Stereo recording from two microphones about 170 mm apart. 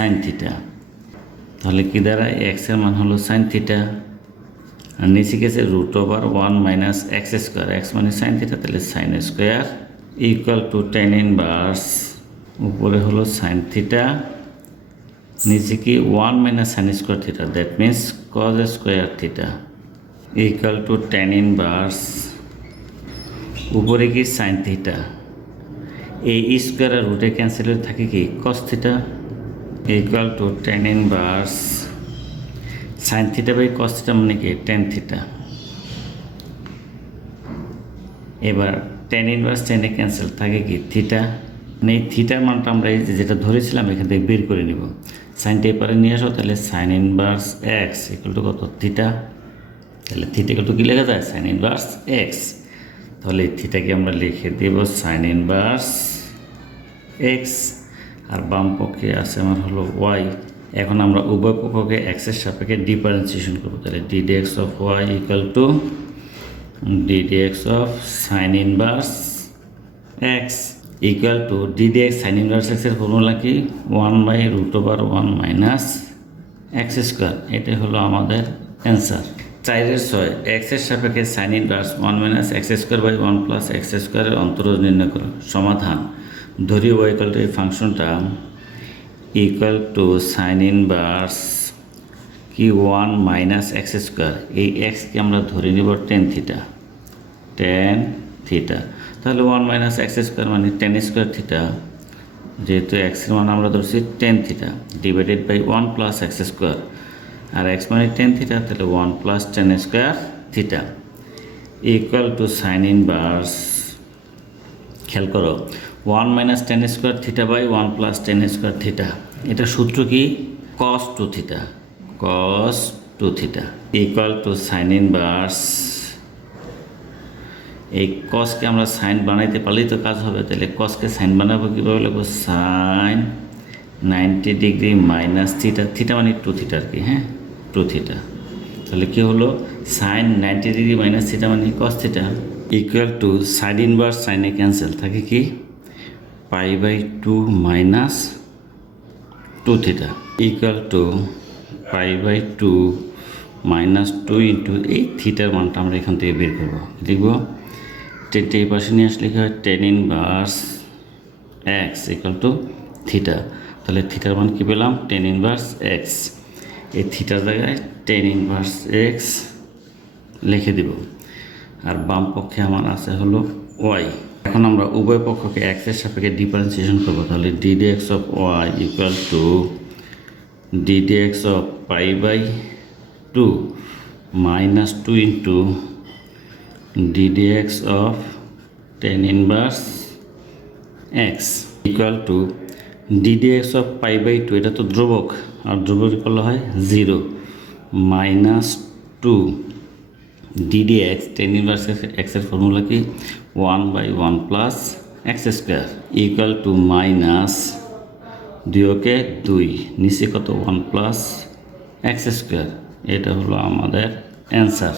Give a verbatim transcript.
Sine theta. তাহলে কি দাঁড়ায়? এক্সের মান হলো সাইন থিটা, আর নিচে গেছে root over one minus x square, x মানে সাইন থিটা, তাহলে sine square equal to ten inverse, উপরে হলো সাইন থিটা, নিচে কি one minus sine square theta, that means cos square theta equal to ten inverse, উপরে কি sine theta, এই square আর রুটে ক্যান্সেল হয়ে থাকে কি cos theta equal to ten inverse sine theta by cos theta মানে কি টেন থিটা। এবার টেন ইনভার্স টেনে ক্যান্সেল থাকে কি থিটা, মানে এই থিটার মানটা আমরা এই যেটা ধরেছিলাম এখান থেকে বের করে নিব। সাইনটা এপারে নিয়ে আসো, তাহলে sign inverse x equal to কত থিটা, তাহলে থিটা ইকুয়াল টু কী লেখা যায় সাইন ইনভার্স এক্স, তাহলে থিটাকে আমরা লিখে দেব সাইন ইনভার্স এক্স, আর বাম পক্ষে আছে আমার হলো ওয়াই। এখন আমরা উভয় পক্ষকে এক্সের সাপেক্ষে ডিফারেন্সিয়েশন করবো, তাহলে D D x of Y equal to D D x of sign inverse x equal to D D x sign inverse এক্সের ফর্মুলা কি one by root over one minus x square, এটাই হলো আমাদের answer. চারের ছয় এক্সের সাপেক্ষে sign inverse one minus x square by one plus x স্কোয়ারের অন্তরজ নির্ণয় করো। সমাধান, ধরি ওয়াই ইকুয়াল টু এই ফাংশনটা ইকুয়াল টু সাইন ইনভার্স কি ওয়ান মাইনাস এক্স স্কোয়ার, এই এক্সকে আমরা ধরে নিব টেন থিটা, টেন থিটা, তাহলে ওয়ান মাইনাস এক্স স্কোয়ার মানে টেন স্কোয়ার থিটা, যেহেতু এক্সের মান আমরা ধরছি tan theta divided by one plus x square, R x মানে টেন থিটা, তাহলে one plus tan square theta equal to sign inverse, খেয়াল করো one minus tan square theta by one plus tan square theta, এটা সূত্র কি কস two theta, cos two theta equal to sign inverse, এই কসকে আমরা sign বানাইতে পারলেই তো কাজ হবে, তাহলে কসকে সাইন বানাবো কীভাবে লিখবো sine ninety degree minus theta, theta মানে টু থিটা আর কি, হ্যাঁ টু থিটা, তাহলে কী হলো sine ninety degree minus theta মানে cos theta equal to sign inverse সাইনে ক্যান্সেল থাকে কি pi by two minus two theta equal to pi by two minus two into এই থিটার মানটা আমরা এখান থেকে বের করবো, লিখব টেনটা এই পাশে নিয়ে আসলে হয় ten inverse x equal to theta, তাহলে থিটার মান কী পেলাম টেন ইনভার্স এক্স, এই থিটার জায়গায় টেন ইনভার্স এক্স লিখে দিব, আর বাম পক্ষে আমার আছে হলো ওয়াই। এখন আমরা উভয় পক্ষকে এক্সের সাপেক্ষে ডিফারেন্সিয়েশন করবো, তাহলে D D x of Y equal to D D x of pi by two minus two into D D x of ten inverse x equal to D D x of pi by two, এটা তো ধ্রুবক, আর ধ্রুবক করলে হয় zero minus two D D x ten inverse এক্সের formula কি one by one plus x square equal to minus দুই ওকে দুই, নিচে কত ওয়ান প্লাস এক্স স্কোয়ার, এটা হলো আমাদের অ্যান্সার।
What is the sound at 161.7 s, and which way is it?
A man's voice, 45° right (ahead or behind).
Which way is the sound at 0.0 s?
45° right (ahead or behind).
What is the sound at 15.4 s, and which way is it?
Speech, 50° right (ahead or behind).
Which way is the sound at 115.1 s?
50° right (ahead or behind).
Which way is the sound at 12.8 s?
50° right (ahead or behind).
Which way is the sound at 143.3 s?
50° right (ahead or behind).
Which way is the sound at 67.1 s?
50° right (ahead or behind).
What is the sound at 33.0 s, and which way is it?
Speech, 50° right (ahead or behind).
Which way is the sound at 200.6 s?
45° right (ahead or behind).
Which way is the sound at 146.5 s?
50° right (ahead or behind).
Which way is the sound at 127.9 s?
45° right (ahead or behind).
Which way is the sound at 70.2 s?
50° right (ahead or behind).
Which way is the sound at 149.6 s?
50° right (ahead or behind).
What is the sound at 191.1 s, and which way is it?
Speech, 45° right (ahead or behind).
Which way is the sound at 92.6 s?
55° right (ahead or behind).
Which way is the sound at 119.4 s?
55° right (ahead or behind).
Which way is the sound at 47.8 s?
50° right (ahead or behind).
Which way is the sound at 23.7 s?
50° right (ahead or behind).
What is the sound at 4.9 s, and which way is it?
Speech, 55° right (ahead or behind).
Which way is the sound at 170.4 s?
50° right (ahead or behind).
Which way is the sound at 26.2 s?
50° right (ahead or behind).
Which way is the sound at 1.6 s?
45° right (ahead or behind).